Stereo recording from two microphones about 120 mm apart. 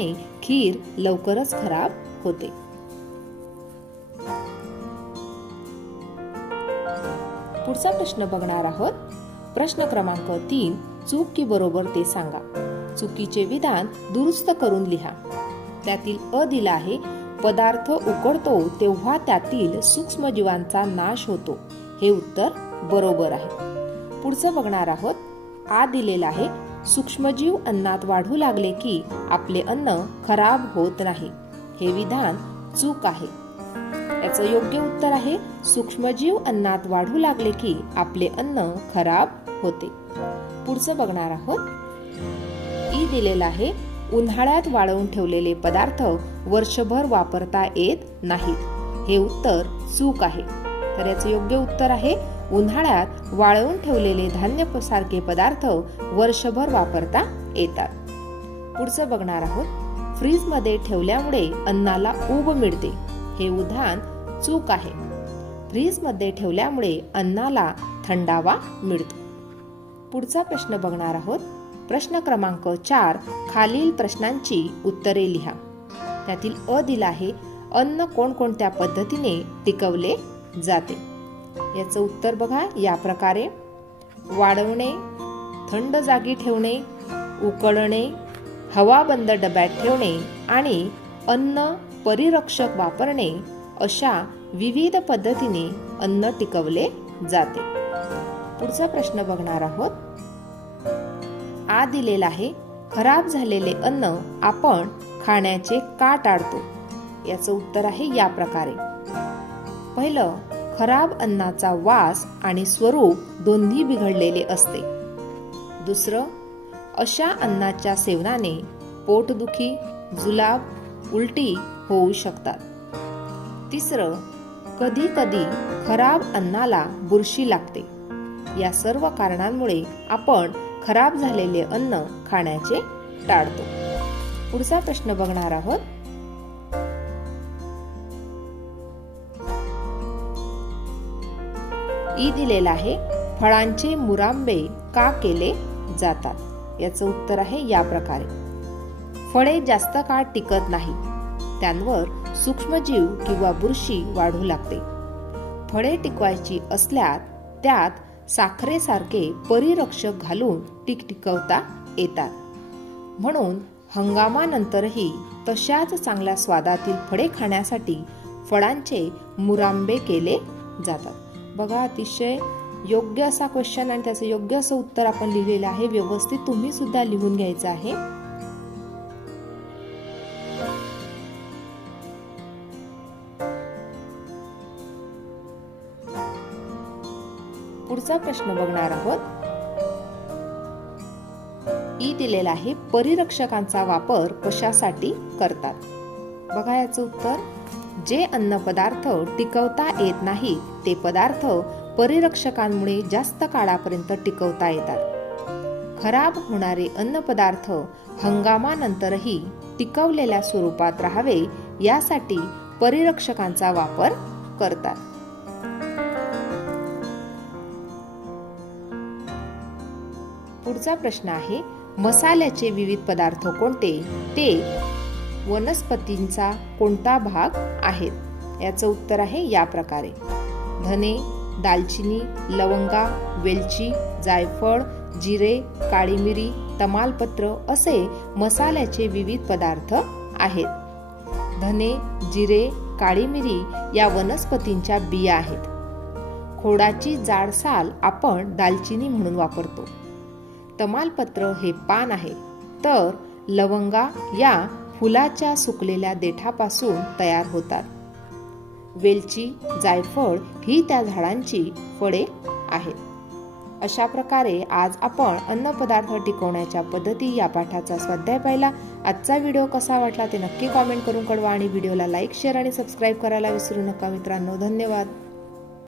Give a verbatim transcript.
खीर लवकरच खराब होते. पुढचा प्रश्न बघणार आहोत. प्रश्न क्रमांक तीन. चूक की बरोबर ते सांगा. चुकीचे विधान दुरुस्त करून लिहा. त्यातील अ दिला आहे. पदार्थ उकडतो तेव्हा त्यातील सूक्ष्मजीवांचा नाश होतो. हे उत्तर बरोबर आहे. पुढचं बघणार आहोत. आ दिलेला आहे. सूक्ष्मजीव अन्नात वाढू लागले की आपले अन्न खराब होत नाही. हे विधान चूक आहे. याचं योग्य उत्तर आहे सूक्ष्मजीव अन्नात वाढू लागले की आपले अन्न खराब होते. पुढचं बघणार आहोत. ई दिलेला आहे. उन्हाळ्यात वाळवून ठेवलेले पदार्थ वर्षभर वापरता येत नाहीत. हे उत्तर चूक आहे. तर याचं योग्य उत्तर आहे उन्हाळ्यात वाळवून ठेवलेले धान्य सारखे पदार्थ वर्षभर वापरता येतात. पुढचं बघणार आहोत. फ्रीज मध्ये ठेवल्यामुळे अन्नाला ऊब मिळते. हे विधान चूक आहे. फ्रीज मध्ये ठेवल्यामुळे अन्नाला थंडावा मिळतो. पुढचा प्रश्न बघणार आहोत. प्रश्न क्रमांक चार. खालील प्रश्नांची उत्तरे लिहा. त्यातील अ दिला आहे. अन्न कोणकोणत्या पद्धतीने टिकवले जाते. याचं उत्तर बघा या प्रकारे. वाढवणे, थंड जागी ठेवणे, उकळणे, हवाबंद डब्यात ठेवणे आणि अन्न परिरक्षक वापरणे अशा विविध पद्धतीने अन्न टिकवले जाते. पुढचा प्रश्न बघणार आहोत. आ दिलेला आहे. खराब झालेले अन्न आपण खाण्याचे का टाळतो. याचं उत्तर आहे या प्रकारे. पहिलं, खराब अन्नाचा वास आणि स्वरूप दोन्ही बिघडलेले असते. दुसरं, अशा अन्नाच्या सेवनाने पोटदुखी, जुलाब, उलटी होऊ शकतात. तिसरं, कधी कधी खराब अन्नाला बुरशी लागते. या सर्व कारणांमुळे आपण खराब झालेले अन्न खाण्याचे टाळतो. पुढचा प्रश्न बघणार आहोत. ई दिलेला आहे. फळांचे मुरांबे का केले जातात. याचं उत्तर आहे या प्रकारे. फळे जास्त काळ टिकत नाही. त्यांवर सूक्ष्मजीव किंवा बुरशी वाढू लागते. फळे टिकवायची असल्यास त्यात साखरेसारखे परिरक्षक घालून टिक टिकवता येतात. म्हणून हंगामानंतरही तशाच चांगल्या स्वादातील फळे खाण्यासाठी फळांचे मुरांबे केले जातात. बघा अतिशय योग्य असा क्वेश्चन आणि त्याचं योग्य असं उत्तर आपण लिहिलेलं आहे. व्यवस्थित तुम्ही सुद्धा लिहून घ्यायचं आहे. पुढचा प्रश्न बघणार आहोत. ई दिलेला आहे. परिरक्षकांचा वापर कशासाठी करतात. बघा याचं उत्तर. जे अन्न पदार्थ टिकवता येत नाही ते पदार्थ परिरक्षकांमुळे जास्त काळापर्यंत टिकवता येतात. खराब होणारे अन्न पदार्थ हंगामानंतरही टिकवलेल्या स्वरूपात राहावे यासाठी परिरक्षकांचा वापर करतात. पुढचा प्रश्न आहे. मसाल्याचे विविध पदार्थ कोणते. ते वनस्पतींचा कोणता भाग आहेत. याचं उत्तर आहे या प्रकारे. धने, दालचिनी, लवंगा, वेलची, जायफळ, जिरे, काळी मिरी, तमालपत्र असे मसाल्याचे विविध पदार्थ आहेत. धने, जिरे, काळी मिरी या वनस्पतींच्या बिया आहेत. खोडाची जाड साल आपण दालचिनी म्हणून वापरतो. तमालपत्र हे पान आहे, तर लवंगा या फुलाच्या सुकलेल्या देठापासून तयार होतात. वेलची, जायफळ ही त्या झाडांची फळे आहेत. अशा प्रकारे आज आपण अन्न पदार्थ टिकवण्याच्या पद्धती या पाठाचा स्वाध्याय पाहिला. आजचा व्हिडिओ कसा वाटला ते नक्की कॉमेंट करून कळवा आणि व्हिडिओला लाईक, शेअर आणि सबस्क्राईब करायला विसरू नका मित्रांनो. धन्यवाद.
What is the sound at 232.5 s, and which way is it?
Speech, 90° left.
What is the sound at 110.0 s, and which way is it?
A woman's voice, 70° left (ahead or behind).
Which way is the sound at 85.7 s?
65° left (ahead or behind).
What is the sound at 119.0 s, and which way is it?
A woman's voice, 90° left.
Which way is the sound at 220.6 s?
70° left (ahead or behind).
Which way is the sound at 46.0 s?
65° left (ahead or behind).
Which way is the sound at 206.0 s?
90° left.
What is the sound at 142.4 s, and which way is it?
A woman's voice, 70° left (ahead or behind).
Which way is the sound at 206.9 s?
85° left.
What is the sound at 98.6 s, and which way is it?
A woman's voice, 70° left (ahead or behind).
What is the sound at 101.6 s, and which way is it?
A woman's voice, 70° left (ahead or behind).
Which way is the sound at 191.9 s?
70° left (ahead or behind).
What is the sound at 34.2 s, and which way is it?
A child's voice, 55° left (ahead or behind).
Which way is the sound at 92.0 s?
60° left (ahead or behind).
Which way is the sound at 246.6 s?
80° left.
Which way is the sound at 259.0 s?
75° left (ahead or behind).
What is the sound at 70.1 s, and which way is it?
A woman's voice, 60° left (ahead or behind).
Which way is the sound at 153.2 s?
75° left (ahead or behind).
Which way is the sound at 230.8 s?
90° left.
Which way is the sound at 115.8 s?
80° left.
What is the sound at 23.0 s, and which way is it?
A child's voice, 55° left (ahead or behind).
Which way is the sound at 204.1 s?
75° left (ahead or behind).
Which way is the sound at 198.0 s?
90° left.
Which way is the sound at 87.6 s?
65° left (ahead or behind).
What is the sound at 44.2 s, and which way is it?
A child's voice, 60° left (ahead or behind).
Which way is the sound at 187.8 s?
65° left (ahead or behind).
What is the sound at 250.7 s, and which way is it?
Speech, 80° left.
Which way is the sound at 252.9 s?
80° left.